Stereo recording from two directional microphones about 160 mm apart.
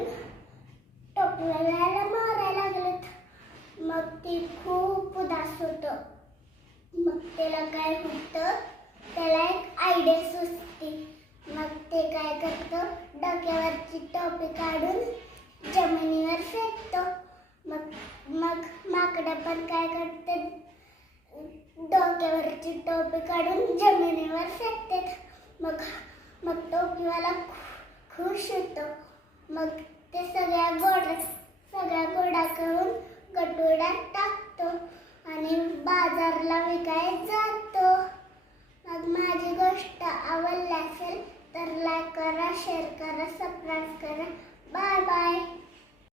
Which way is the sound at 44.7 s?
20° left (ahead or behind).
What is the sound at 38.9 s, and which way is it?
Child singing, 20° left (ahead or behind).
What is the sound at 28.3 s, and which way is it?
Child singing, 15° left (ahead or behind).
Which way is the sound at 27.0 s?
20° left (ahead or behind).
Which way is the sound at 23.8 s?
15° left (ahead or behind).